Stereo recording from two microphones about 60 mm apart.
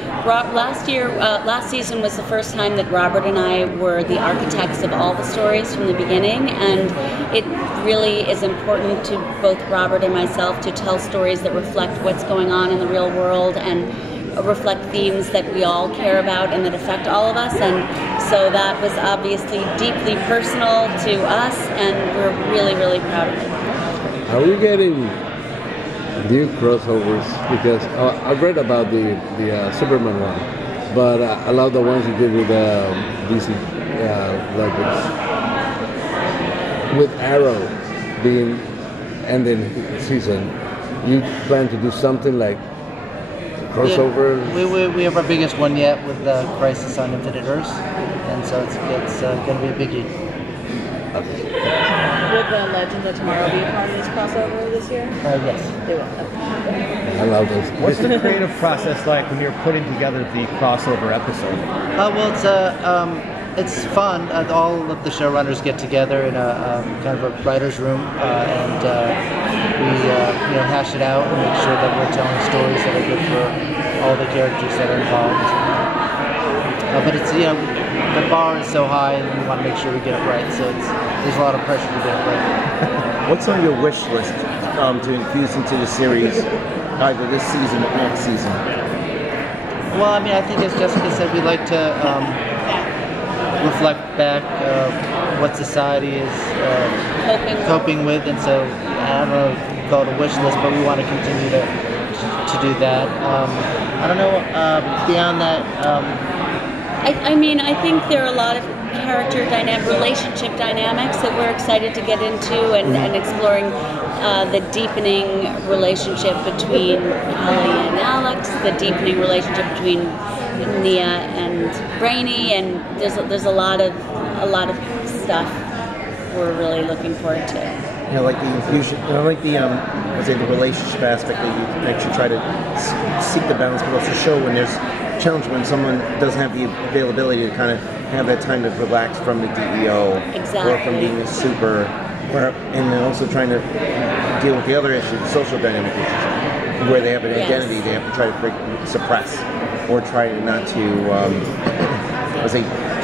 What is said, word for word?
Last year, uh, last season was the first time that Robert and I were the architects of all the stories from the beginning, and it really is important to both Robert and myself to tell stories that reflect what's going on in the real world and reflect themes that we all care about and that affect all of us. And so that was obviously deeply personal to us, and we're really, really proud of it. Are we getting new crossovers? Because uh, I've read about the the uh, Superman one, but uh, I love the ones you did with uh, D C uh, Legends, with Arrow being ending season. You plan to do something like crossover? Yeah, we, we we have our biggest one yet with the Crisis on Infinite Earths, and so it's it's uh, going to be a biggie. Okay. Would the Legends of Tomorrow be a part of this crossover this year? Uh, yes. They will. Okay. I love this. What's the creative process like when you're putting together the crossover episode? Uh, well, it's uh, um, it's fun. Uh, all of the showrunners get together in a um, kind of a writer's room, uh, and uh, we uh, you know hash it out and make sure that we're telling stories that are good for all the characters that are involved. Uh, but it's you know the bar is so high, and we want to make sure we get it right. So it's there's a lot of pressure to get it right. What's on your wish list um, to infuse into the series, either this season or next season? Well, I mean, I think as Jessica said, we like to um, reflect back uh, what society is uh, coping. coping with, and so I don't know if you call it a wish list, but we want to continue to to do that. Um, I don't know uh, beyond that. Um, I, I mean, I think there are a lot of character dynamic, relationship dynamics that we're excited to get into, and, and exploring uh, the deepening relationship between Kelly and Alex, the deepening relationship between Nia and Brainy, and there's a, there's a lot of a lot of stuff we're really looking forward to. You know, like the infusion, you know, like the um, I would say the relationship aspect that you actually try to seek the balance, but also show when there's challenge when someone doesn't have the availability to kind of have that time to relax from the D E O, exactly. or from being a super, or, and then also trying to deal with the other issues, the social dynamic issues, where they have an yes. identity they have to try to break, suppress, or try not to, um, I would say,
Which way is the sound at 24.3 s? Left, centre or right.
Left.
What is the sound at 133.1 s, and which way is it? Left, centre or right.
A man's voice, right.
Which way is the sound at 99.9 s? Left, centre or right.
Centre.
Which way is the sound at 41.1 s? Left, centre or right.
Left.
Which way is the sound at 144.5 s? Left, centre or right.
Right.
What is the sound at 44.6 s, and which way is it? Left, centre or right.
Speech, centre.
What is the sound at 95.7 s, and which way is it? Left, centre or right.
Speech, centre.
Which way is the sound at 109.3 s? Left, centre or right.
Centre.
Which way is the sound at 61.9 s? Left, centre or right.
Centre.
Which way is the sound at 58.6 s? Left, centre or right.
Left.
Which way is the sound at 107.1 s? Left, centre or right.
Centre.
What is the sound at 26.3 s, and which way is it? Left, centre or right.
A man's voice, left.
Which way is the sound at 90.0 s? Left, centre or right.
Centre.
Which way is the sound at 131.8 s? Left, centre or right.
Right.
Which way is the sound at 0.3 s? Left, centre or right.
Centre.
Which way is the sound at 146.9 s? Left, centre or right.
Right.